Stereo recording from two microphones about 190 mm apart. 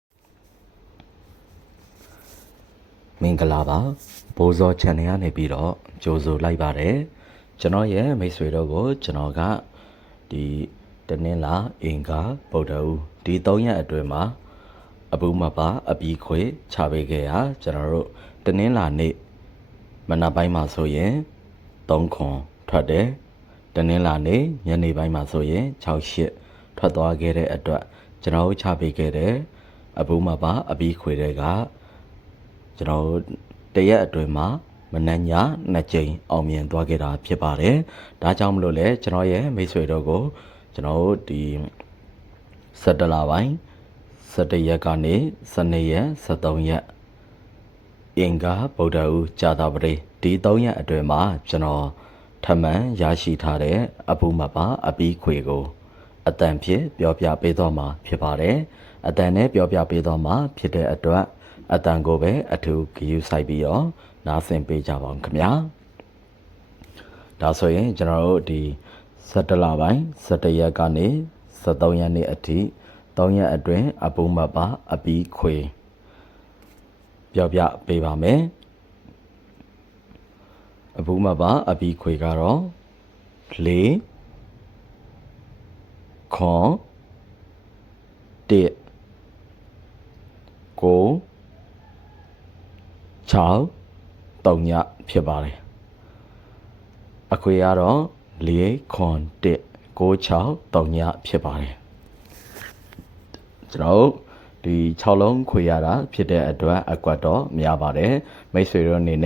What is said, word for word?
မင်္ဂလာပါဘိုးစော channel ကနေပြီးတော့ကြိုဆိုလိုက်ပါတယ်ကျွန်တော်ရဲ့မိတ်ဆွေတို့ကိုကျွန်တော်ကဒီတနင်္လာအင်္ဂါဗုဒ္ဓဦးဒီသုံးရက်အတွင်းမှာအပူမပါအပီခွေချပေးခဲ့ရကျွန်တော်တို့တနင်္လာနေ့မနက်ပိုင်းမှာဆိုရင်သုံးခွန်ထွက်တယ်တနင်္လာနေ့ညနေပိုင်းမှာဆိုရင်၆ရှစ်ထွက်သွားခဲ့တဲ့အတွက်ကျွန်တော်တို့ချပေးခဲ့တဲ့အပူမပါအပီခွေတွေကကျွန်တော်တရက်အတွင်းမှာမနက်ညနှစ်ကြိမ်အောင်မြင်သွားခဲ့တာဖြစ်ပါတယ်ဒါကြောင့်မလို့လဲကျွန်တော်ရဲ့မိတ်ဆွေတို့ကိုကျွန်တော်တို့ဒီဆယ်တလပိုင်းဆယ်တရက်ကနေဆယ်နှစ်ရက်ဆယ်သုံးရက်အင်္ဂါဗုဒ္ဓဦးကြာသပတေးဒီသုံးရက်အတွင်းမှာကျွန်တော်ထမှန်ရရှိထားတဲ့အပူမပါအပီခွေကိုအတန်ဖြစ်ပြောပြပေးသွားမှာဖြစ်ပါတယ်အတန်နဲ့ပြောပြပေးသွားမှာဖြစ်တဲ့အတွက်အတန်ကိုပဲအထူးဂရုစိုက်ပြီးတော့နားဆင်ပေးကြပါဦးခင်ဗျာဒါဆိုရင်ကျွန်တော်တို့ဒီဆယ်တလပိုင်းဆယ်တရက်ကနေဆယ်သုံးရက်နေ့အထိသုံးရက်အတွင်းအပူမပါအပီခွေပြောပြပေးပါမယ်အပူမပါအပီခွေကတော့လေးခွန်တစ်ကို၆တုံညဖြစ်ပါတယ်အခွေကတော့လေးခွန်တစ်ကို၆တုံညဖြစ်ပါတယ်ကျွန်တော်ဒီ၆လုံးခွေရတာဖြစ်တဲ့အတွက်အကွက်တော့များပါတယ်မိတ်ဆွေတို့အနေနဲ့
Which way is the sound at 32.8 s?
Centre (ahead or behind).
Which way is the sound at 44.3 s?
Centre (ahead or behind).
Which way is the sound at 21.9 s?
Centre (ahead or behind).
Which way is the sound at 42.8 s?
5° right (ahead or behind).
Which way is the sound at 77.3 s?
5° left (ahead or behind).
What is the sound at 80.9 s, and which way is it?
Speech, 5° left (ahead or behind).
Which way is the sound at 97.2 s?
Centre (ahead or behind).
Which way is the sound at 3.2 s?
25° right (ahead or behind).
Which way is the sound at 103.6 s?
Centre (ahead or behind).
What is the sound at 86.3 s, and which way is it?
Speech, centre (ahead or behind).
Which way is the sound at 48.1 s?
Centre (ahead or behind).